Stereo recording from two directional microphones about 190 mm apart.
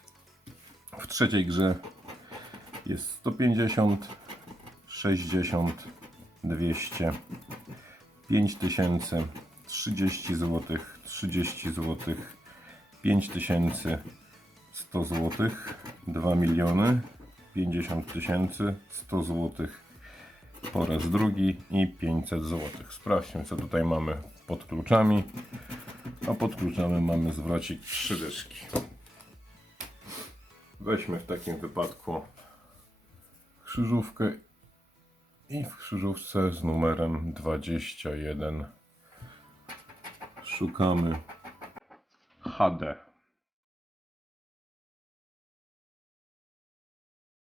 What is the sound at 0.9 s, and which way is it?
Speech, 15° right (ahead or behind).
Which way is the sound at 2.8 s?
20° right (ahead or behind).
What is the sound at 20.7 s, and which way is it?
Speech, centre (ahead or behind).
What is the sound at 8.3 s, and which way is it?
Speech, 20° right (ahead or behind).